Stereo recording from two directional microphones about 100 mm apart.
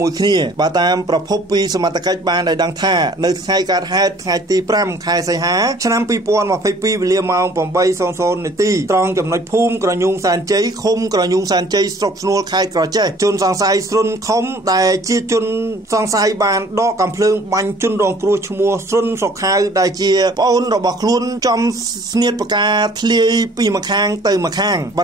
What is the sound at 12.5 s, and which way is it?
Speech, 40° right (ahead or behind).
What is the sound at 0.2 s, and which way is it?
Speech, 45° right (ahead or behind).